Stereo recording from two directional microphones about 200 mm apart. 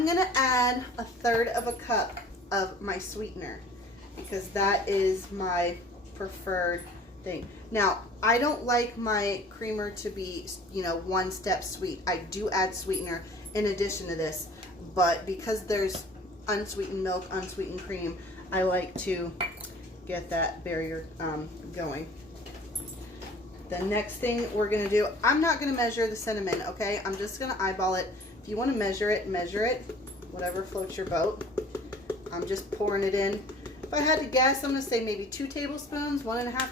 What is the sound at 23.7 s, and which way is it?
A woman's voice, 10° left (ahead or behind).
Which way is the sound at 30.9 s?
15° left (ahead or behind).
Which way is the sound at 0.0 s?
15° left (ahead or behind).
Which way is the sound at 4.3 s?
10° left (ahead or behind).